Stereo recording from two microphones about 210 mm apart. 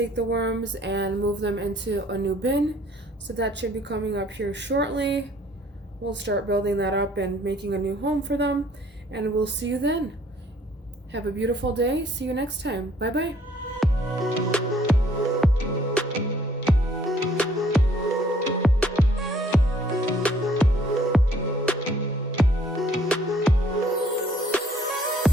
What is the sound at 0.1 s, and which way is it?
Speech, 55° right (ahead or behind).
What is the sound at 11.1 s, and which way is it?
Speech, 55° right (ahead or behind).